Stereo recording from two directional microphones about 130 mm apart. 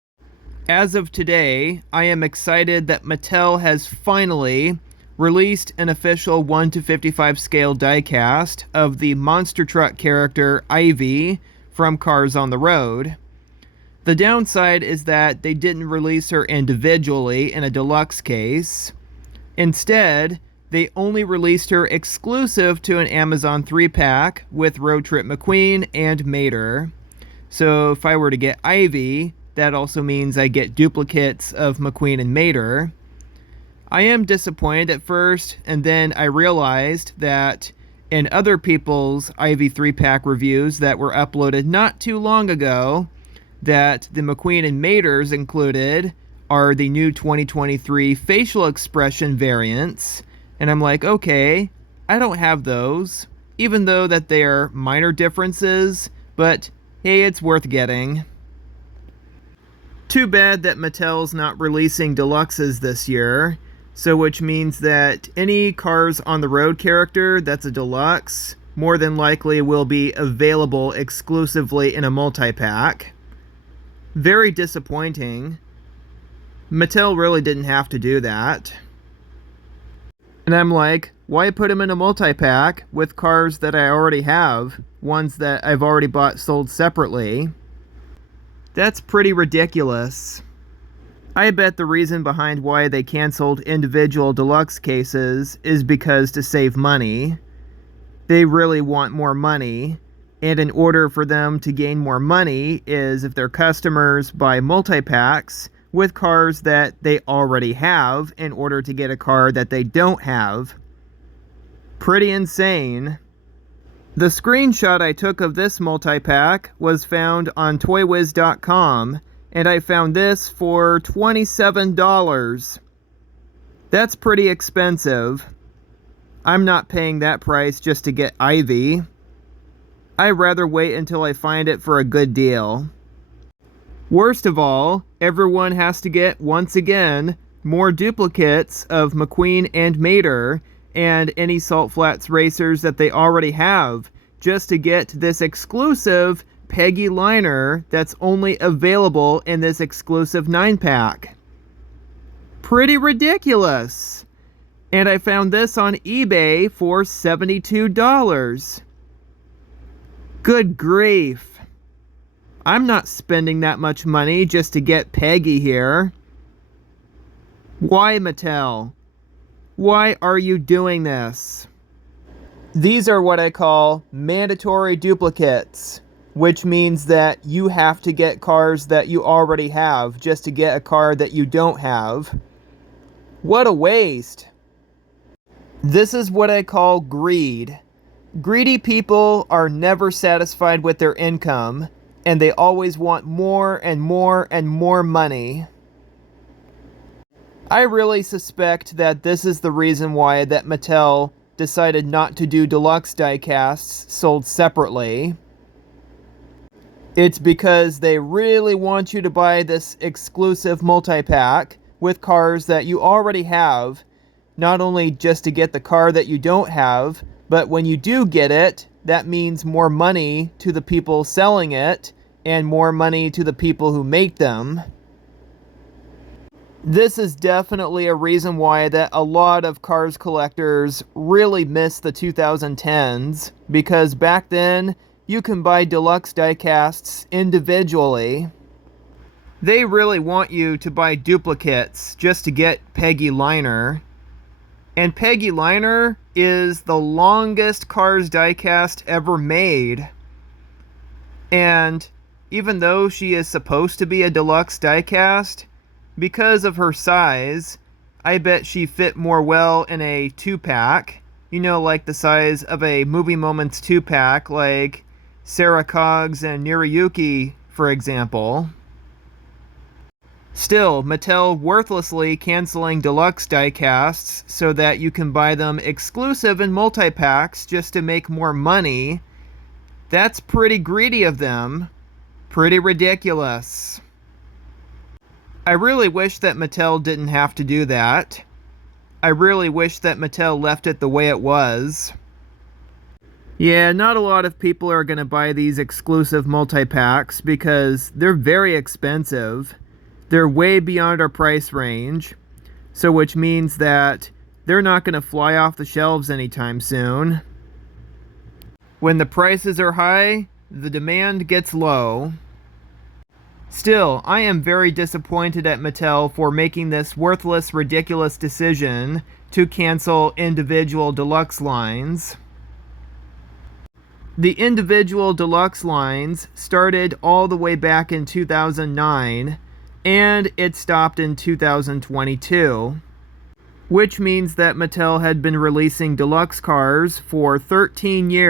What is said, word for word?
As of today, I am excited that Mattel has finally released an official one to fifty-five scale diecast of the monster truck character Ivy from Cars on the Road. The downside is that they didn't release her individually in a deluxe case. Instead, they only released her exclusive to an Amazon three pack with Road Trip McQueen and Mater. So if I were to get Ivy, that also means I get duplicates of McQueen and Mater. I am disappointed at first, and then I realized that in other people's Ivy three pack reviews that were uploaded not too long ago, that the McQueen and Maters included are the new twenty twenty-three facial expression variants. And I'm like, okay, I don't have those, even though that they are minor differences, but hey, it's worth getting. Too bad that Mattel's not releasing deluxes this year, so which means that any Cars on the Road character that's a deluxe more than likely will be available exclusively in a multi-pack. Very disappointing. Mattel really didn't have to do that. And I'm like, why put them in a multi-pack with cars that I already have, ones that I've already bought sold separately? That's pretty ridiculous. I bet the reason behind why they canceled individual deluxe cases is because to save money. They really want more money, and in order for them to gain more money is if their customers buy multi-packs with cars that they already have in order to get a car that they don't have. Pretty insane. The screenshot I took of this multi-pack was found on Toy Wiz dot com, and I found this for twenty-seven dollars. That's pretty expensive. I'm not paying that price just to get Ivy. I'd rather wait until I find it for a good deal. Worst of all, everyone has to get, once again, more duplicates of McQueen and Mater and any Salt Flats racers that they already have, just to get this exclusive Peggy liner that's only available in this exclusive nine pack. Pretty ridiculous! And I found this on eBay for seventy-two dollars. Good grief. I'm not spending that much money just to get Peggy here. Why, Mattel? Why are you doing this? These are what I call mandatory duplicates, which means that you have to get cars that you already have just to get a car that you don't have. What a waste. This is what I call greed. Greedy people are never satisfied with their income, and they always want more and more and more money. I really suspect that this is the reason why that Mattel decided not to do deluxe diecasts sold separately. It's because they really want you to buy this exclusive multi-pack with cars that you already have, not only just to get the car that you don't have, but when you do get it, that means more money to the people selling it and more money to the people who make them. This is definitely a reason why that a lot of cars collectors really miss the two thousand tens, because back then you can buy deluxe diecasts individually. They really want you to buy duplicates just to get Peggy Liner. And Peggy Liner is the longest Cars diecast ever made. And even though she is supposed to be a deluxe diecast, because of her size, I bet she fit more well in a two-pack. You know, like the size of a Movie Moments two-pack, like Sarah Coggs and Niriyuki, for example. Still, Mattel worthlessly canceling deluxe diecasts so that you can buy them exclusive in multi-packs just to make more money. That's pretty greedy of them. Pretty ridiculous. I really wish that Mattel didn't have to do that. I really wish that Mattel left it the way it was. Yeah, not a lot of people are going to buy these exclusive multi-packs because they're very expensive. They're way beyond our price range, so which means that they're not going to fly off the shelves anytime soon. When the prices are high, the demand gets low. Still, I am very disappointed at Mattel for making this worthless, ridiculous decision to cancel individual deluxe lines. The individual deluxe lines started all the way back in two thousand nine, and it stopped in two thousand twenty-two, which means that Mattel had been releasing deluxe cars for thirteen years.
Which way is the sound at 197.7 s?
35° right (ahead or behind).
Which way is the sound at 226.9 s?
30° right (ahead or behind).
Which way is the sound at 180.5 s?
30° right (ahead or behind).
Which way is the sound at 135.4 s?
30° right (ahead or behind).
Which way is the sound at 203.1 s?
35° right (ahead or behind).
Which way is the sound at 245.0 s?
30° right (ahead or behind).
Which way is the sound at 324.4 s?
30° right (ahead or behind).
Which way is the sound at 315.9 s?
20° right (ahead or behind).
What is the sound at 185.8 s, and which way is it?
Speech, 30° right (ahead or behind).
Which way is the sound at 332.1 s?
15° right (ahead or behind).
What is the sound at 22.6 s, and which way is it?
Speech, 35° right (ahead or behind).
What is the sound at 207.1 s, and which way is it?
Speech, 35° right (ahead or behind).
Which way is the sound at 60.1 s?
20° right (ahead or behind).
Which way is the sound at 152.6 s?
30° right (ahead or behind).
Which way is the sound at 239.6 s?
30° right (ahead or behind).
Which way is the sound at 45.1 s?
40° right (ahead or behind).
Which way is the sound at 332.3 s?
30° right (ahead or behind).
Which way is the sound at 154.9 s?
25° right (ahead or behind).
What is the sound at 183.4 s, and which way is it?
Speech, 30° right (ahead or behind).